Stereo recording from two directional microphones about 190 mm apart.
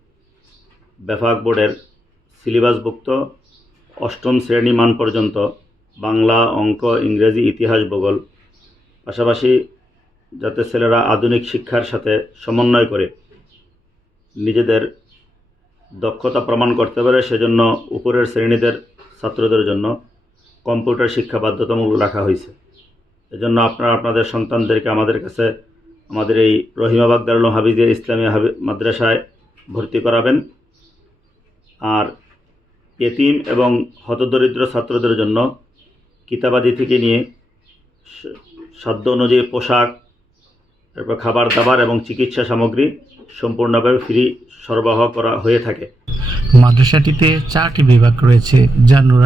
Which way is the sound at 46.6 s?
20° right (ahead or behind).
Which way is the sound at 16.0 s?
Centre (ahead or behind).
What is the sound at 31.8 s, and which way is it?
Speech, centre (ahead or behind).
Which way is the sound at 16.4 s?
Centre (ahead or behind).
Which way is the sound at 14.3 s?
Centre (ahead or behind).